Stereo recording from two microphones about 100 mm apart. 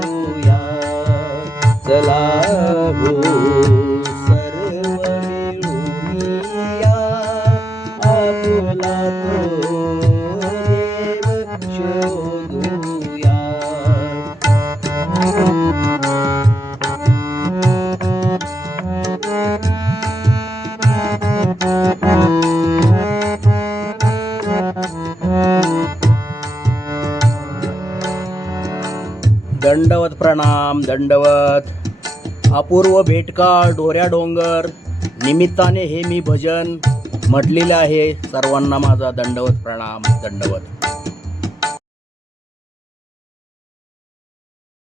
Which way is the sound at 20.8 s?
30° right (ahead or behind).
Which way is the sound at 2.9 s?
30° right (ahead or behind).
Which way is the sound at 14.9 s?
35° right (ahead or behind).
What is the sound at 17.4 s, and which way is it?
Music, 35° right (ahead or behind).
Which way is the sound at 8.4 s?
35° right (ahead or behind).